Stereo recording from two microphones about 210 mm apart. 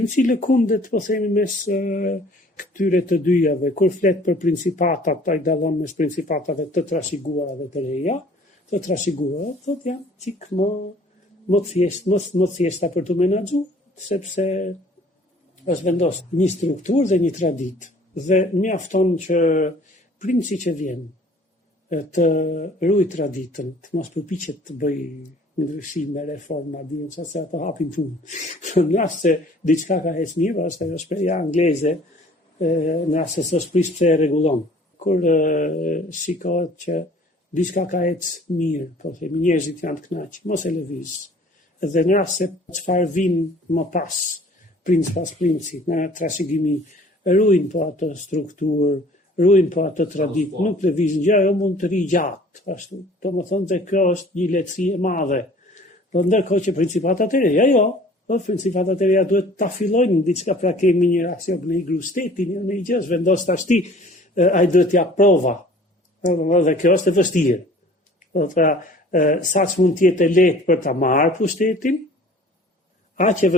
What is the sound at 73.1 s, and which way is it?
A man's voice, 35° left (ahead or behind).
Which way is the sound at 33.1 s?
30° left (ahead or behind).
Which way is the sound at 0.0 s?
35° left (ahead or behind).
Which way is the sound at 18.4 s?
35° left (ahead or behind).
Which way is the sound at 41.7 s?
40° left (ahead or behind).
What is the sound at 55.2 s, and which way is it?
Speech, 40° left (ahead or behind).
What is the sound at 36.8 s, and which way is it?
A man's voice, 35° left (ahead or behind).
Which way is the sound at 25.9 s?
35° left (ahead or behind).